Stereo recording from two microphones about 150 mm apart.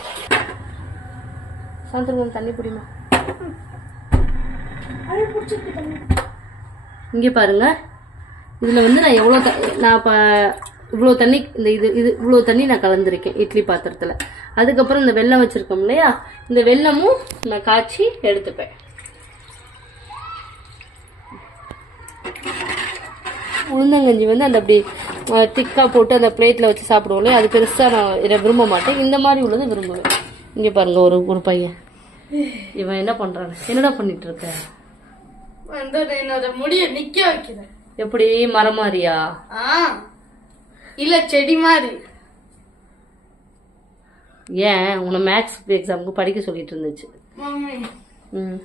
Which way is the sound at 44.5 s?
5° right (ahead or behind).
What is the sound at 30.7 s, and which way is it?
A woman's voice, 40° right (ahead or behind).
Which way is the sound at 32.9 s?
10° right (ahead or behind).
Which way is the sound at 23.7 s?
25° right (ahead or behind).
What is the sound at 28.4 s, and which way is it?
Speech, 25° right (ahead or behind).